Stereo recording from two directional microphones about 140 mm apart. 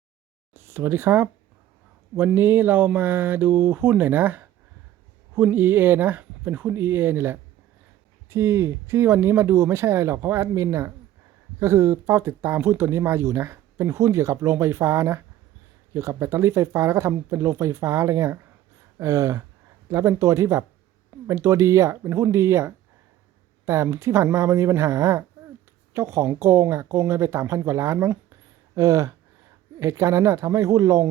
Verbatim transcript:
สวัสดีครับวันนี้เรามาดูหุ้นหน่อยนะหุ้น อี เอ นะเป็นหุ้น อี เอ นี่แหละที่ที่วันนี้มาดูไม่ใช่อะไรหรอกเพราะแอดมินอ่ะก็คือเป้าติดตามหุ้นตัวนี้มาอยู่นะเป็นหุ้นเกี่ยวกับโรงไฟฟ้านะเกี่ยวกับแบตเตอรี่ไฟฟ้าแล้วก็ทำเป็นโรงไฟฟ้าอะไรเงี้ยเออแล้วเป็นตัวที่แบบเป็นตัวดีอ่ะเป็นหุ้นดีอ่ะแต่ที่ผ่านมามันมีปัญหาเจ้าของโกงอ่ะโกงเงินไปสามพันกว่าล้านมั้งเออเหตุการณ์นั้นอ่ะทำให้หุ้นลง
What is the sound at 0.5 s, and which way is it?
Speech, 20° right (ahead or behind).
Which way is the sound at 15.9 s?
20° right (ahead or behind).